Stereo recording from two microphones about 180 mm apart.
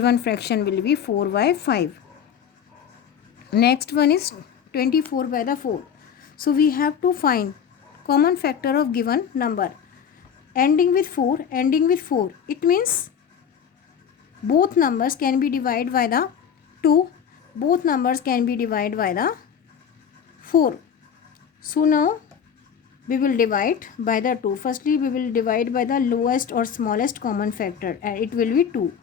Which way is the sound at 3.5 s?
65° left (ahead or behind).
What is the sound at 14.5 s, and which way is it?
Speech, 50° left (ahead or behind).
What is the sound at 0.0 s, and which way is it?
A woman's voice, 65° left (ahead or behind).